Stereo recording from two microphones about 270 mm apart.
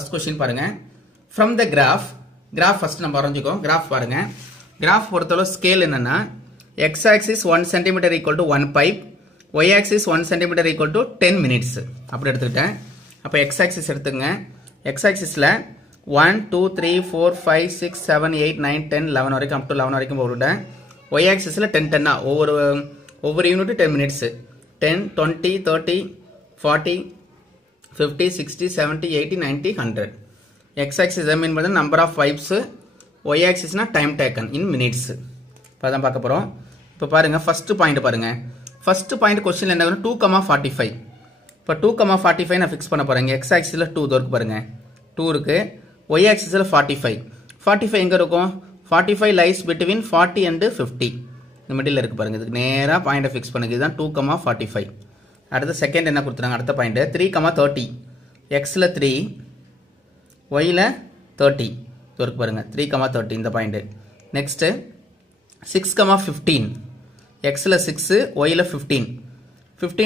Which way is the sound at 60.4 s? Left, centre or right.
Centre.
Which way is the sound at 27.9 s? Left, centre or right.
Centre.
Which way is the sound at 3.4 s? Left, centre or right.
Centre.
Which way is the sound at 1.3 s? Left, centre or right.
Centre.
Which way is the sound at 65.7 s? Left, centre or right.
Centre.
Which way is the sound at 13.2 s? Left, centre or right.
Centre.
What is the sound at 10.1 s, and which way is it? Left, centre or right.
Speech, centre.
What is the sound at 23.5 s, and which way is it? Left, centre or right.
Speech, centre.